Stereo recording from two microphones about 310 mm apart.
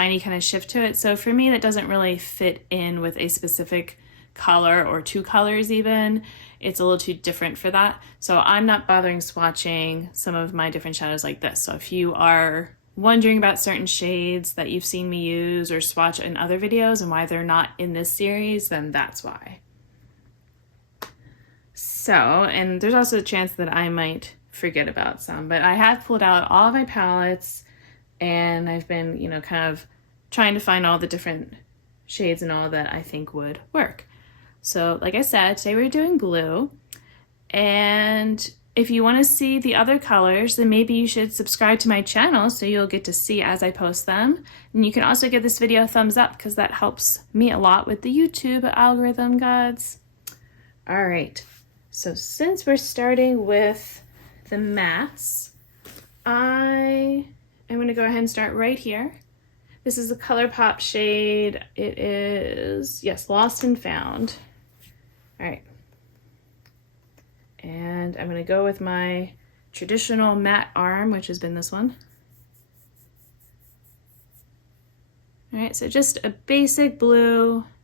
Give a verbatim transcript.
any kind of shift to it. So for me, that doesn't really fit in with a specific color or two colors even. It's a little too different for that. So I'm not bothering swatching some of my different shadows like this. So if you are wondering about certain shades that you've seen me use or swatch in other videos and why they're not in this series, then that's why. So, and there's also a chance that I might forget about some, but I have pulled out all of my palettes and I've been, you know, kind of trying to find all the different shades and all that I think would work. So like I said, today we're doing blue, and if you want to see the other colors, then maybe you should subscribe to my channel so you'll get to see as I post them. And you can also give this video a thumbs up because that helps me a lot with the YouTube algorithm gods. All right, so since we're starting with the mattes, I am going to go ahead and start right here. This is a ColourPop shade. It is, yes, Lost and Found. All right. And I'm going to go with my traditional matte arm, which has been this one. All right, so just a basic blue,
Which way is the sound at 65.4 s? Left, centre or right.
Left.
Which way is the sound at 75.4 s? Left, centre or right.
Left.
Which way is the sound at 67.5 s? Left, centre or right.
Left.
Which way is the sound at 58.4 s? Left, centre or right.
Left.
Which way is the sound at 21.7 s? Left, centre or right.
Left.